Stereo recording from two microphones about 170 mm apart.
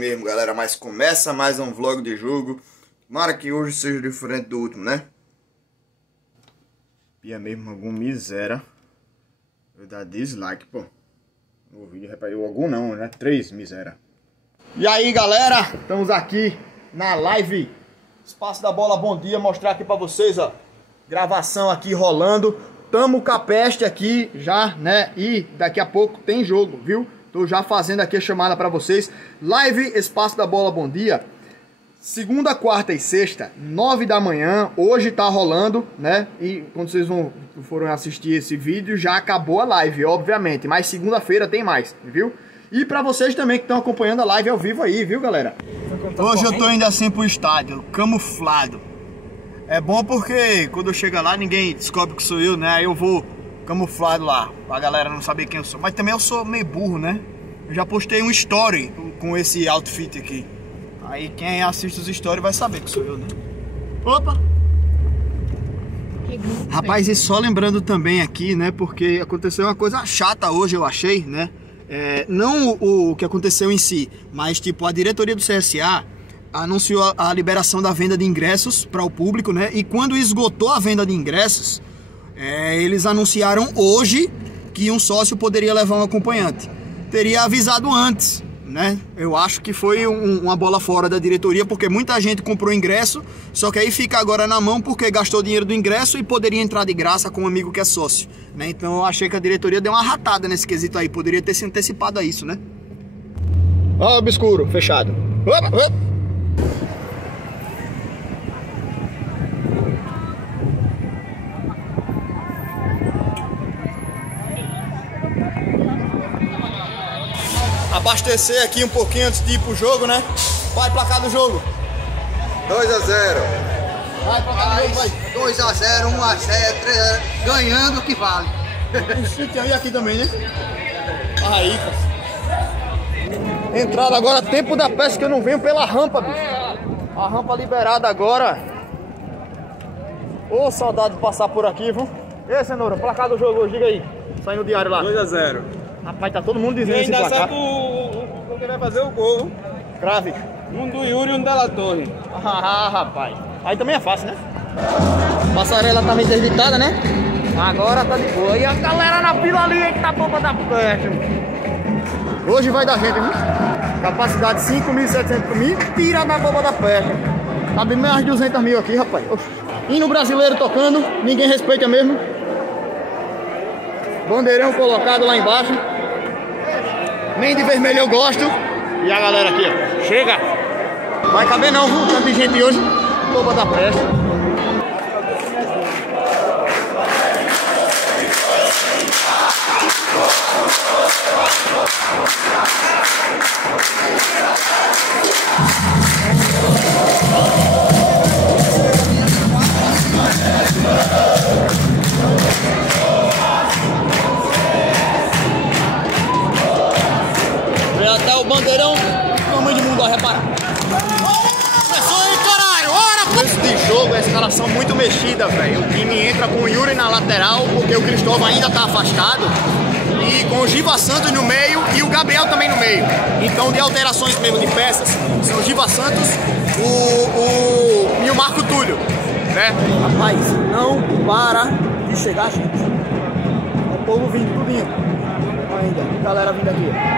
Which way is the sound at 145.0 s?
15° left (ahead or behind).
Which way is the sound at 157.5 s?
15° right (ahead or behind).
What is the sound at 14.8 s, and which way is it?
A man's voice, 10° right (ahead or behind).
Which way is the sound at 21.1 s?
20° right (ahead or behind).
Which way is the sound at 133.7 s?
Centre (ahead or behind).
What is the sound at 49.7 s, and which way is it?
Speech, 5° right (ahead or behind).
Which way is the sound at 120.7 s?
20° left (ahead or behind).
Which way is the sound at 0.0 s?
5° right (ahead or behind).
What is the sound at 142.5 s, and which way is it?
Speech, 10° left (ahead or behind).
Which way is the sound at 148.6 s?
30° left (ahead or behind).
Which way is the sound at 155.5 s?
25° right (ahead or behind).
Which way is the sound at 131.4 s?
35° left (ahead or behind).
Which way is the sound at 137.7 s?
15° right (ahead or behind).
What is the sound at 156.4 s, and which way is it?
A man's voice, 25° right (ahead or behind).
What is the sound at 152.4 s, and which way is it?
A man's voice, 5° right (ahead or behind).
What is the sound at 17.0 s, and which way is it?
A man's voice, 30° right (ahead or behind).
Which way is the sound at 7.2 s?
5° left (ahead or behind).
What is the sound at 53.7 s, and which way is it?
Speech, 5° right (ahead or behind).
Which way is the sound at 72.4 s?
10° right (ahead or behind).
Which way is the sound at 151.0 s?
25° left (ahead or behind).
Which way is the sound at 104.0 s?
20° right (ahead or behind).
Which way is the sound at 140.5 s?
10° left (ahead or behind).